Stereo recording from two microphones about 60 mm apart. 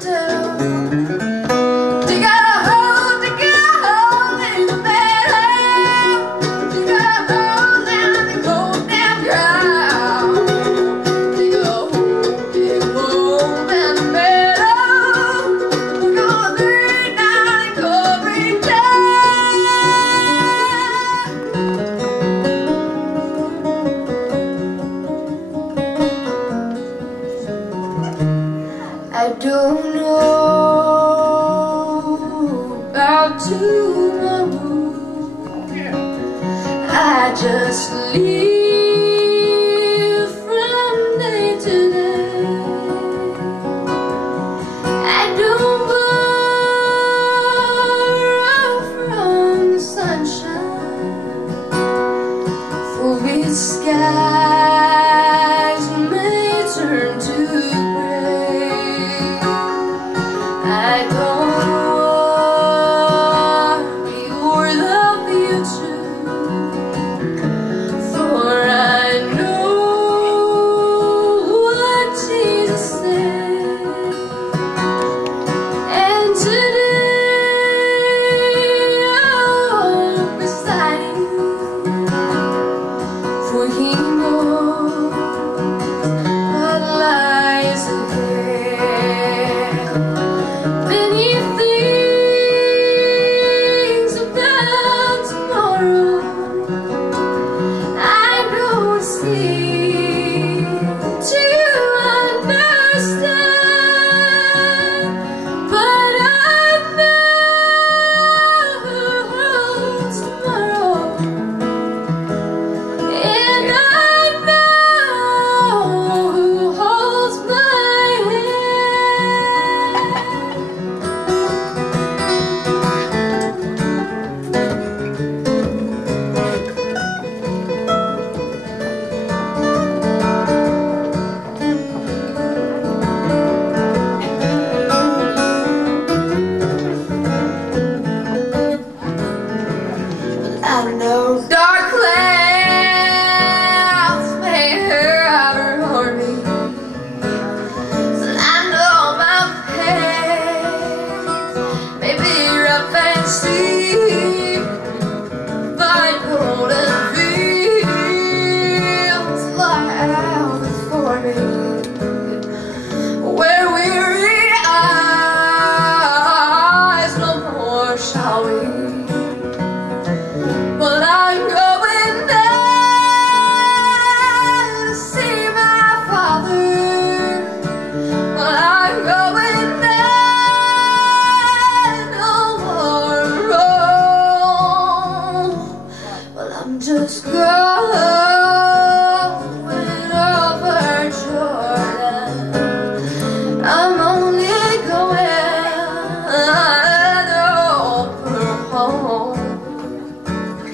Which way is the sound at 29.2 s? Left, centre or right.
Right.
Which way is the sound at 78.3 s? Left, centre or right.
Right.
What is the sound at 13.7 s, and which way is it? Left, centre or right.
Music, right.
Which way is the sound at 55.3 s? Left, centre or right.
Right.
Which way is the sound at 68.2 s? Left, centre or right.
Right.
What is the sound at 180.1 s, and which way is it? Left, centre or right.
Music, centre.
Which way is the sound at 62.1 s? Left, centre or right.
Right.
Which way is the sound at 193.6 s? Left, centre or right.
Right.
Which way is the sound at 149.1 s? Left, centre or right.
Right.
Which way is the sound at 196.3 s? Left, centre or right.
Right.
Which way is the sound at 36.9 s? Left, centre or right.
Right.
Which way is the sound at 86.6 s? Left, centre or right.
Right.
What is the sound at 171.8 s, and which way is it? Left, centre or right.
Yodeling, right.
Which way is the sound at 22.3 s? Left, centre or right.
Right.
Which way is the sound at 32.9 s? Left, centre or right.
Right.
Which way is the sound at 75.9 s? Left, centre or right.
Right.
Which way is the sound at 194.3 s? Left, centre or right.
Right.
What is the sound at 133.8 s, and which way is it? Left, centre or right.
Music, centre.